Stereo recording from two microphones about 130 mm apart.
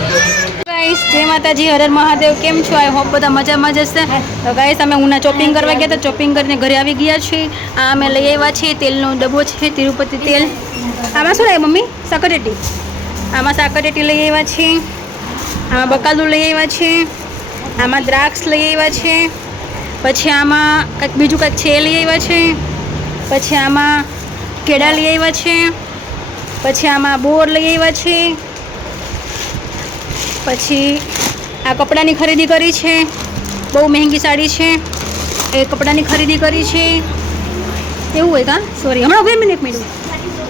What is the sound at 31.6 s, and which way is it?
Speech, centre (ahead or behind).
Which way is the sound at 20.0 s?
5° right (ahead or behind).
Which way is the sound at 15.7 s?
5° right (ahead or behind).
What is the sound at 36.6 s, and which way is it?
Speech, 35° right (ahead or behind).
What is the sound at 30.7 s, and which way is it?
Speech, 15° right (ahead or behind).